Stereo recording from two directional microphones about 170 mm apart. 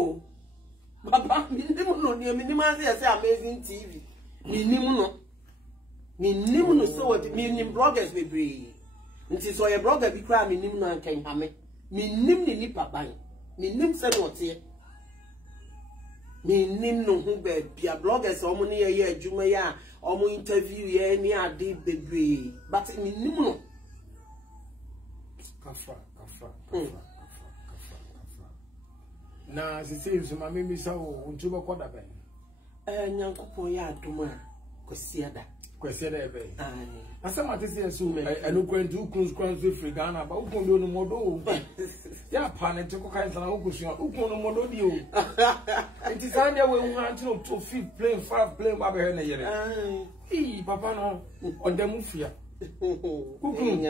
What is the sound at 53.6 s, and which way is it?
A man's voice, 10° right (ahead or behind).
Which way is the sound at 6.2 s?
10° right (ahead or behind).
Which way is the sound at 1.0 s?
10° right (ahead or behind).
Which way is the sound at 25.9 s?
10° right (ahead or behind).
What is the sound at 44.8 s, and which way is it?
A man's voice, 10° right (ahead or behind).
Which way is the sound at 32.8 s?
10° right (ahead or behind).